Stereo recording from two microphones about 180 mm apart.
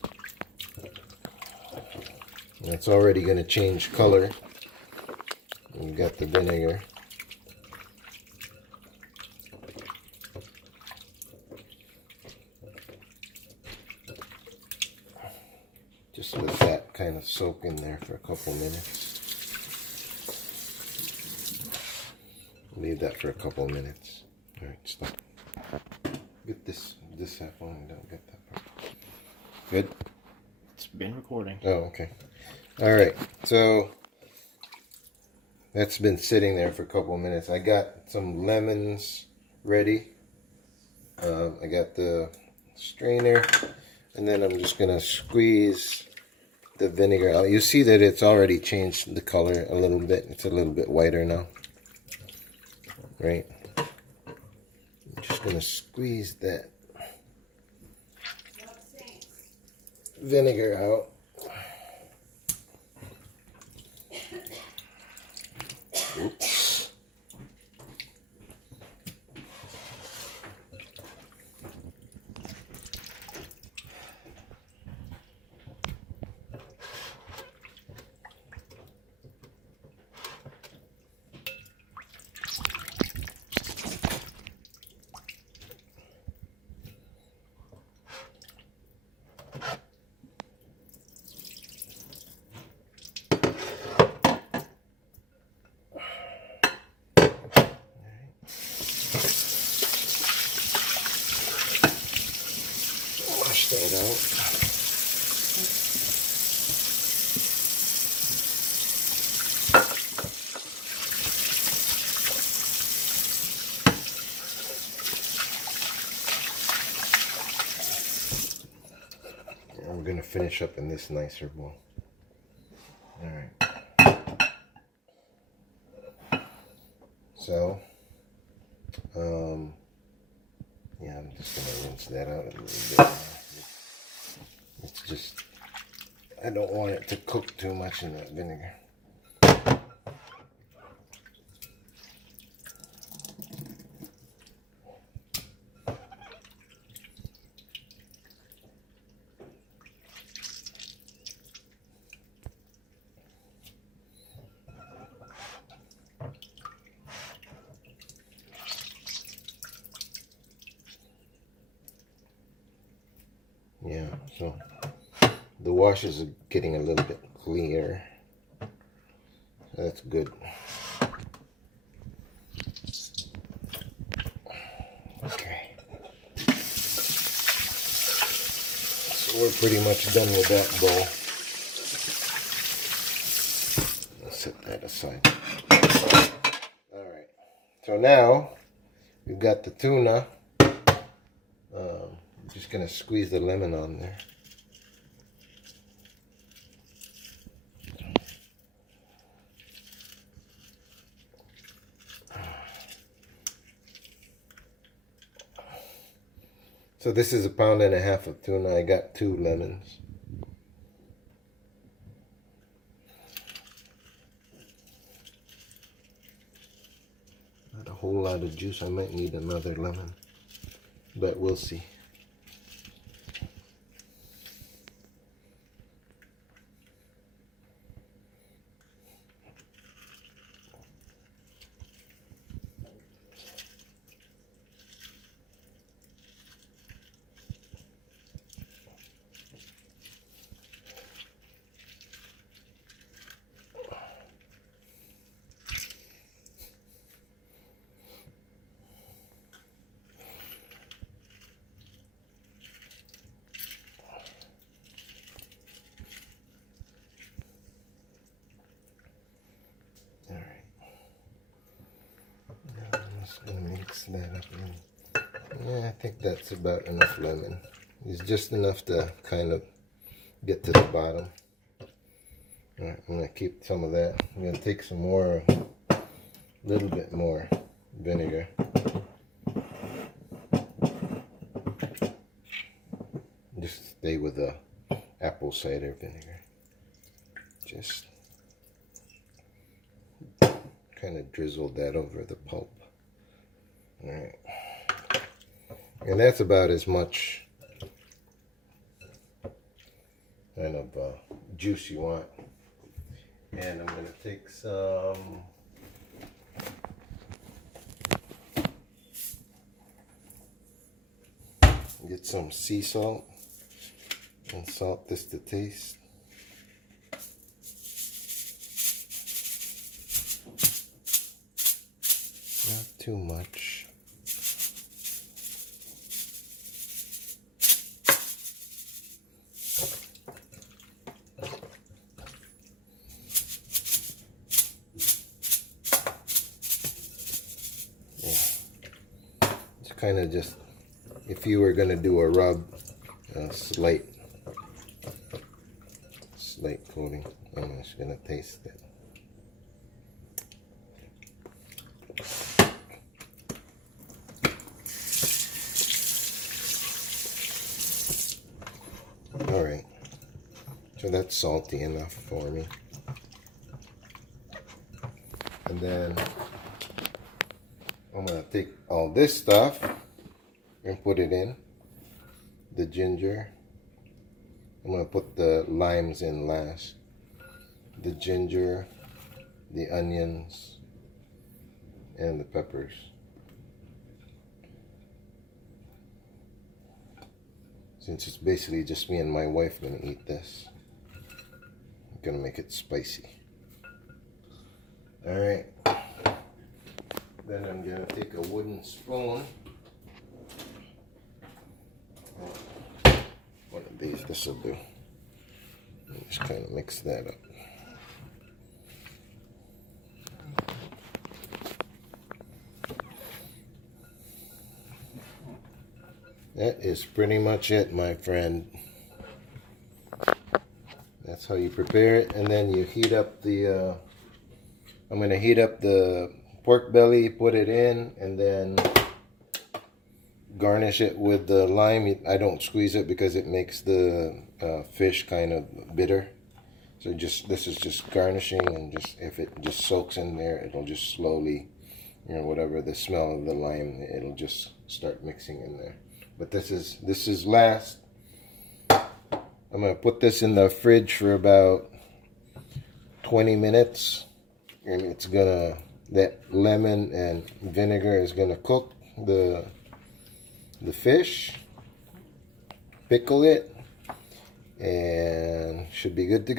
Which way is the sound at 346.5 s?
75° left (ahead or behind).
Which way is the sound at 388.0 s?
65° left (ahead or behind).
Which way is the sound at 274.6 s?
80° left.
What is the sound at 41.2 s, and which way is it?
Speech, 65° left (ahead or behind).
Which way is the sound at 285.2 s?
50° left (ahead or behind).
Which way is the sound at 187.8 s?
55° left (ahead or behind).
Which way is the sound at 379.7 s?
60° left (ahead or behind).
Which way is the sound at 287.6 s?
50° left (ahead or behind).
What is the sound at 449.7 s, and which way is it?
Speech, 60° left (ahead or behind).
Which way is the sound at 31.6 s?
65° left (ahead or behind).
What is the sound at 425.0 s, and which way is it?
Speech, 55° left (ahead or behind).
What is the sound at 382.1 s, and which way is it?
Speech, 60° left (ahead or behind).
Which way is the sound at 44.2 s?
90° left.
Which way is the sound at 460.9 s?
75° left (ahead or behind).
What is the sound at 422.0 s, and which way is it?
Speech, 85° left.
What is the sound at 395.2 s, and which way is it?
Speech, 65° left (ahead or behind).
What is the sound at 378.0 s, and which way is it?
Speech, 65° left (ahead or behind).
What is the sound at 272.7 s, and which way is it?
Speech, 75° left (ahead or behind).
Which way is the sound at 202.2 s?
55° left (ahead or behind).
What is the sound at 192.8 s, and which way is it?
Speech, 60° left (ahead or behind).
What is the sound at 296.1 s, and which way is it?
Speech, 65° left (ahead or behind).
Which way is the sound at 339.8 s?
60° left (ahead or behind).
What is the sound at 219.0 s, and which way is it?
Speech, 20° left (ahead or behind).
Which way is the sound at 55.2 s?
90° left.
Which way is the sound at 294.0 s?
60° left (ahead or behind).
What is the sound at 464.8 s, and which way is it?
Speech, 80° left.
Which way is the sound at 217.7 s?
25° left (ahead or behind).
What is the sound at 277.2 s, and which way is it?
Speech, 65° left (ahead or behind).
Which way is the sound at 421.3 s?
90° left.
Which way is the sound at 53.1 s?
90° left.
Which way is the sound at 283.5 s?
55° left (ahead or behind).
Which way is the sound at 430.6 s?
65° left (ahead or behind).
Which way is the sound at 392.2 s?
70° left (ahead or behind).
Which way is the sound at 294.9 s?
40° left (ahead or behind).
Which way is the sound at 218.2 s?
40° left (ahead or behind).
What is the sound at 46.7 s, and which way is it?
Speech, 90° left.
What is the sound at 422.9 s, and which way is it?
Speech, 60° left (ahead or behind).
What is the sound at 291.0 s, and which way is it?
Speech, 70° left (ahead or behind).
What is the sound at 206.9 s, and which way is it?
Speech, 70° left (ahead or behind).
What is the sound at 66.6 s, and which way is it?
Sneeze, 55° left (ahead or behind).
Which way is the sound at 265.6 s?
90° left.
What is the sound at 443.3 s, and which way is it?
Speech, 60° left (ahead or behind).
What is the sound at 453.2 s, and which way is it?
Speech, 75° left (ahead or behind).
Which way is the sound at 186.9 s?
55° left (ahead or behind).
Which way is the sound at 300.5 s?
60° left (ahead or behind).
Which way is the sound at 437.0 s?
60° left (ahead or behind).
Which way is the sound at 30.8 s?
20° right (ahead or behind).